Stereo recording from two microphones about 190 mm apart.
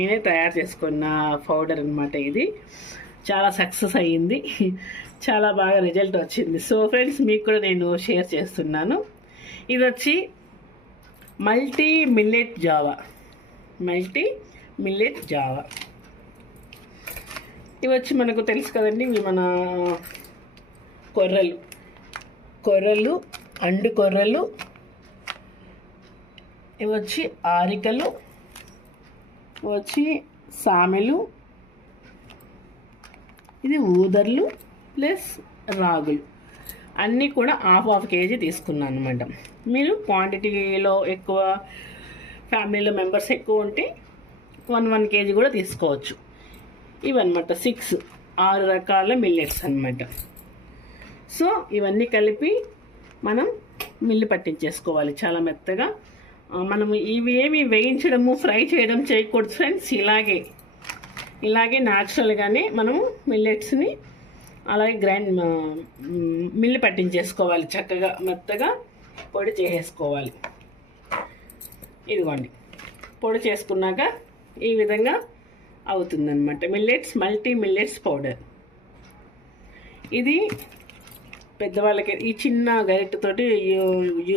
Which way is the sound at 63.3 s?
70° left (ahead or behind).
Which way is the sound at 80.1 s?
70° left (ahead or behind).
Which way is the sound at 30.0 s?
50° left (ahead or behind).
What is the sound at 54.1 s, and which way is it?
Speech, 70° left (ahead or behind).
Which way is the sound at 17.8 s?
65° left (ahead or behind).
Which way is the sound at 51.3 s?
70° left (ahead or behind).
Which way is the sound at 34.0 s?
60° left (ahead or behind).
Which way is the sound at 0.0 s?
60° left (ahead or behind).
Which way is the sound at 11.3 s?
70° left (ahead or behind).